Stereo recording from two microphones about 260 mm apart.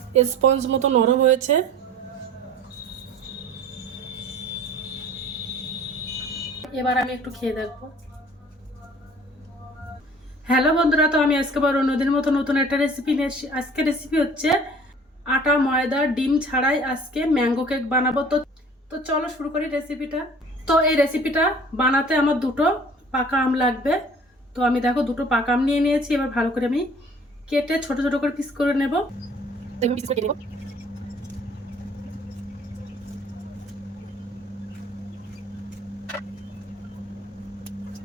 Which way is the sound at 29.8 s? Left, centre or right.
Right.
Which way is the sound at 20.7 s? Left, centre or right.
Centre.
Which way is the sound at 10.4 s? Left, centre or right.
Centre.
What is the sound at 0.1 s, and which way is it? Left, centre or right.
A woman's voice, right.